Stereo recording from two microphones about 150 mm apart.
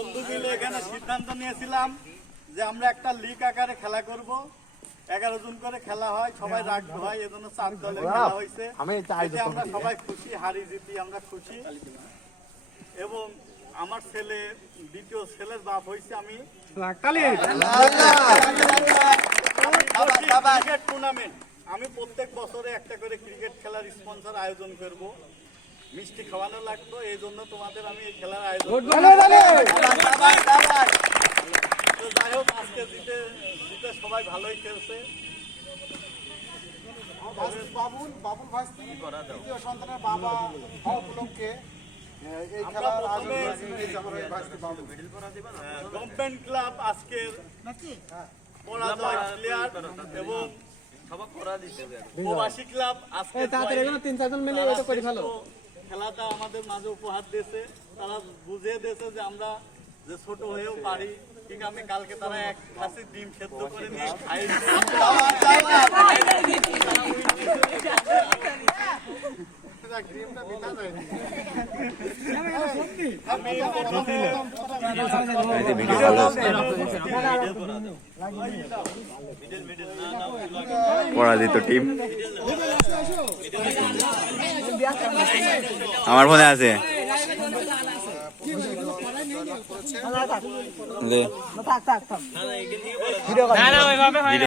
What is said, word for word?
বন্ধু মিলে এখানে সিদ্ধান্ত নিয়েছিলাম যে আমরা একটা লিগ আকারে খেলা করব। এগারো জন করে খেলা হয়, সবাই রাখতে হয়, এজন্য চার দলে খেলা হয়েছে। আমরা সবাই খুশি, হারি জিতি আমরা খুশি। এবং আমার ছেলে দ্বিতীয় ছেলের বাপ হয়েছে আমি। ক্রিকেট টুর্নামেন্ট আমি প্রত্যেক বছরে একটা করে ক্রিকেট খেলার স্পন্সর আয়োজন করব। মিষ্টি খাওয়ানো লাগতো, এই জন্য তোমাদের আমি এই খেলার আয়োজন। তো যাই হোক, আজকে জিতে জিতে সবাই ভালোই খেলছে। বাবুল বাবুল ভাই দ্বিতীয় সন্তানের বাবা উপলক্ষে গভর্নমেন্ট ক্লাব আজকের পরাজয় প্লেয়ার এবং প্রবাসী ক্লাব আজকে তিন চারজন মিলে খেলাটা আমাদের মাঝে উপহার দিয়েছে। তারা বুঝিয়ে দিয়েছে যে আমরা যে ছোট হয়েও পারি। ঠিক আমি কালকে তারা এক খাসি ডিম সেদ্ধ করে নিয়ে খাইছে। পরাজিত টিম আমার মনে আছে।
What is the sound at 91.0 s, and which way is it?
Speech, 45° right (ahead or behind).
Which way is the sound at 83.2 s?
90° right.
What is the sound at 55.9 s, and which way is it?
Speech, 40° left (ahead or behind).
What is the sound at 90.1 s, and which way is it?
Speech, 10° left (ahead or behind).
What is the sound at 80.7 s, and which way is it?
Speech, 25° right (ahead or behind).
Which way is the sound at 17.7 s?
25° left (ahead or behind).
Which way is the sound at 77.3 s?
Centre (ahead or behind).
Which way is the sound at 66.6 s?
30° right (ahead or behind).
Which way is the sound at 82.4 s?
50° right (ahead or behind).